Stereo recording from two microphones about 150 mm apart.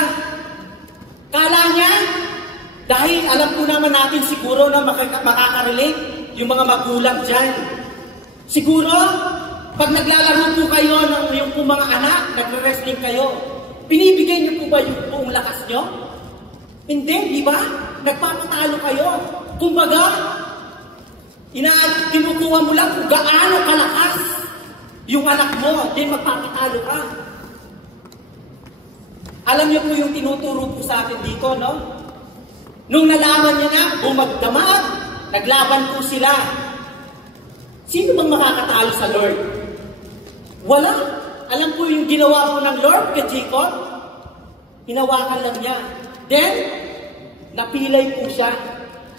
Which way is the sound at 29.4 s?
40° left (ahead or behind).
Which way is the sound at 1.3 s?
40° left (ahead or behind).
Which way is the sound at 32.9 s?
40° left (ahead or behind).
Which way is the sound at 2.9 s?
40° left (ahead or behind).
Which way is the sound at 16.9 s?
40° left (ahead or behind).